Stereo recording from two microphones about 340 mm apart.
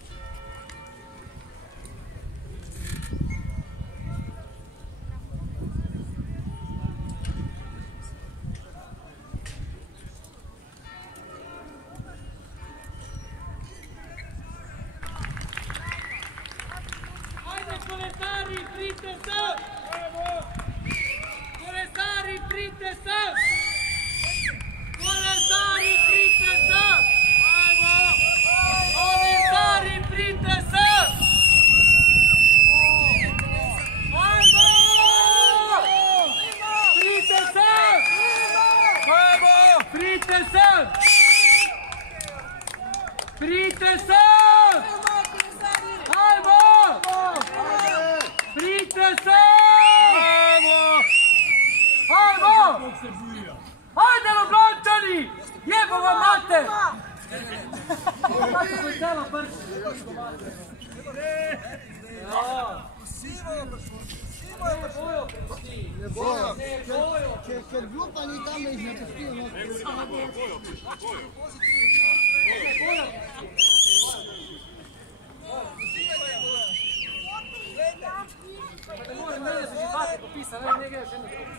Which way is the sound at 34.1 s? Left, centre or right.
Centre.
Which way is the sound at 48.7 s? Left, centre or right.
Left.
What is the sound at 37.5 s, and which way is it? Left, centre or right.
Crowd, left.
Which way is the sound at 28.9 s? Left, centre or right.
Centre.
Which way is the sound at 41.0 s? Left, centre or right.
Centre.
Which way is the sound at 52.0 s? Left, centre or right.
Centre.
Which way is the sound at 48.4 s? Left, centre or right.
Left.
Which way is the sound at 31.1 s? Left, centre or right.
Centre.